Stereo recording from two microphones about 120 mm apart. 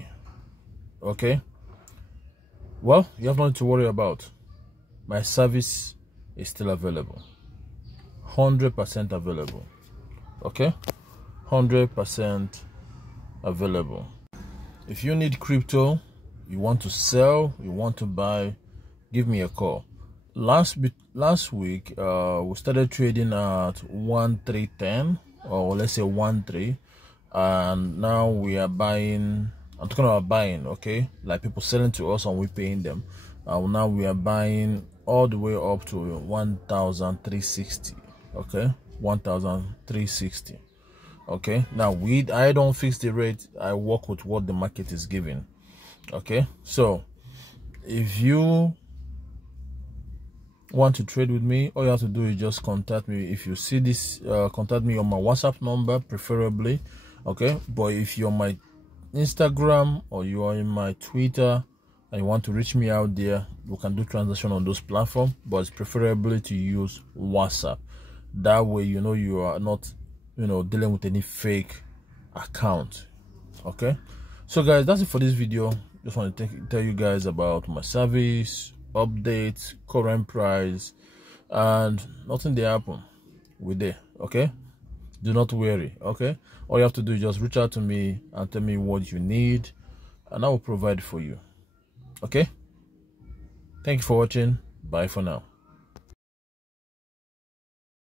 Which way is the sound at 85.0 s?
15° right (ahead or behind).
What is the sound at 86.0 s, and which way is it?
Speech, 25° right (ahead or behind).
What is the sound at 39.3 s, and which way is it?
Speech, 15° right (ahead or behind).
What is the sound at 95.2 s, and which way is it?
Speech, 20° right (ahead or behind).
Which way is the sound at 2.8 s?
15° right (ahead or behind).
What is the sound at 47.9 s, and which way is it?
Speech, 15° right (ahead or behind).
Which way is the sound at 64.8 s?
15° right (ahead or behind).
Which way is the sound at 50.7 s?
15° right (ahead or behind).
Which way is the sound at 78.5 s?
15° right (ahead or behind).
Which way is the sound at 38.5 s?
20° right (ahead or behind).